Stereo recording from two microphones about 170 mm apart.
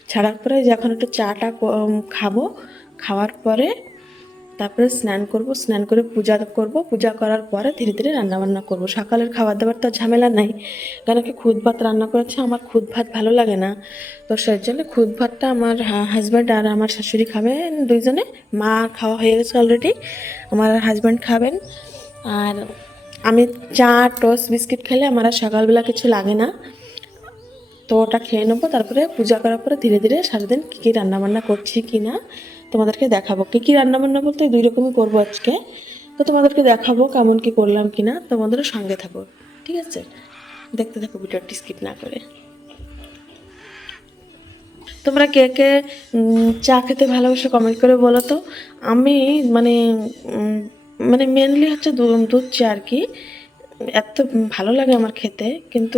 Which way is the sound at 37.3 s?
50° right (ahead or behind).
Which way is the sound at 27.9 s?
15° right (ahead or behind).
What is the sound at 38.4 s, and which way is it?
Speech, centre (ahead or behind).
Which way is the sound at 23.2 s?
10° right (ahead or behind).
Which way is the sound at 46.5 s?
20° right (ahead or behind).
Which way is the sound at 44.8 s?
Centre (ahead or behind).